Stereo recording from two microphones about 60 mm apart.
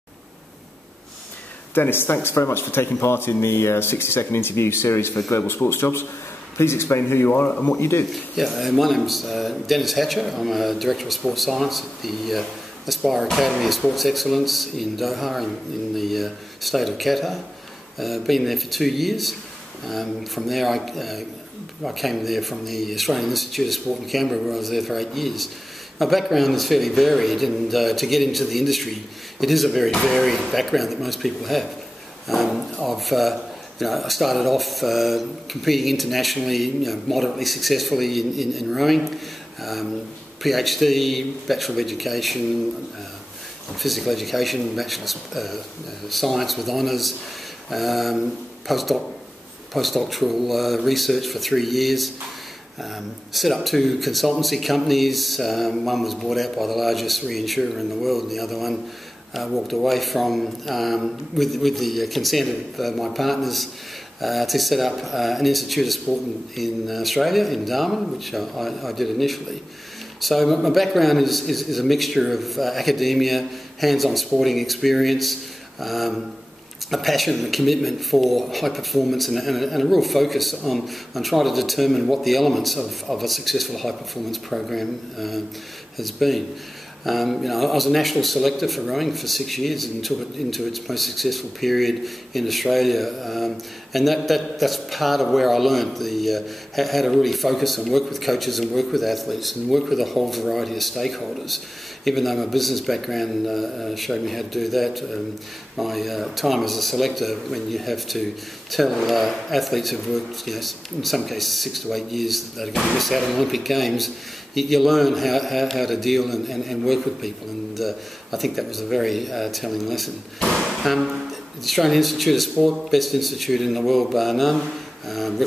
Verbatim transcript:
Dennis, thanks very much for taking part in the uh, sixty second interview series for Global Sports Jobs. Please explain who you are and what you do. Yeah, uh, my name's uh, Dennis Hatcher. I'm a Director of Sports Science at the uh, Aspire Academy of Sports Excellence in Doha in, in the uh, state of Qatar. Uh, been there for two years. Um, from there I, uh, I came there from the Australian Institute of Sport in Canberra, where I was there for eight years. My background is fairly varied, and uh, to get into the industry it is a very varied background that most people have. Um, I've uh, you know, I started off uh, competing internationally, you know, moderately successfully in, in, in rowing. Um, PhD, Bachelor of Education, uh, in Physical Education, Bachelor of uh, uh, Science with honours, um, postdoc, postdoctoral uh, research for three years. Um, set up two consultancy companies. Um, one was bought out by the largest reinsurer in the world, and the other one uh, walked away from, um, with, with the consent of uh, my partners, uh, to set up uh, an Institute of Sport in, in Australia, in Darwin, which uh, I, I did initially. So my background is, is, is a mixture of uh, academia, hands-on sporting experience, um, a passion and a commitment for high performance, and, and, a, and a real focus on, on trying to determine what the elements of, of a successful high performance program uh, has been. Um, you know, I was a national selector for rowing for six years and took it into its most successful period in Australia, um, and that, that that's part of where I learned the uh, how to really focus and work with coaches and work with athletes and work with a whole variety of stakeholders. Even though my business background uh, uh, showed me how to do that, um, my uh, time as a selector, when you have to tell uh, athletes who've worked, you know, in some cases six to eight years, that they're going to miss out on Olympic Games, you, you learn how, how, how to deal and, and, and work with people, and uh, I think that was a very uh, telling lesson. Um, the Australian Institute of Sport, best institute in the world bar none. Um,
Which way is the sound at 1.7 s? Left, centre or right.
Left.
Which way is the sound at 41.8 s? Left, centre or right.
Centre.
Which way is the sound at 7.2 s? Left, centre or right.
Left.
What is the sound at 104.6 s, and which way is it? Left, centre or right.
Speech, centre.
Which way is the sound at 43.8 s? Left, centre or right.
Centre.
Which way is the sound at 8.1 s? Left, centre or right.
Centre.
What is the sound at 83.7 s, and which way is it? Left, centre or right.
Speech, centre.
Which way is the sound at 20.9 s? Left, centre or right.
Centre.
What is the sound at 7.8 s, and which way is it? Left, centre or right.
Speech, left.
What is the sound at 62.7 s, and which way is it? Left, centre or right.
Speech, centre.